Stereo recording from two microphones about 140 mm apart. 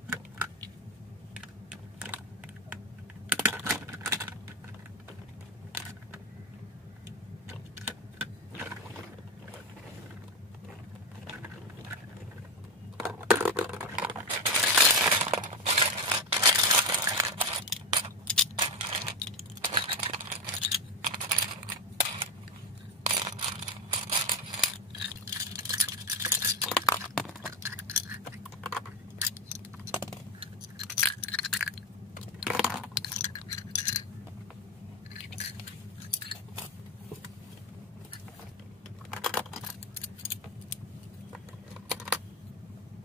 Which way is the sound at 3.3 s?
10° right (ahead or behind).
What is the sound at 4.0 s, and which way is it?
Typing, 20° right (ahead or behind).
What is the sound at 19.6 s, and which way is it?
Crumpling, 40° right (ahead or behind).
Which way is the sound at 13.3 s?
10° right (ahead or behind).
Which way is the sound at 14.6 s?
Centre (ahead or behind).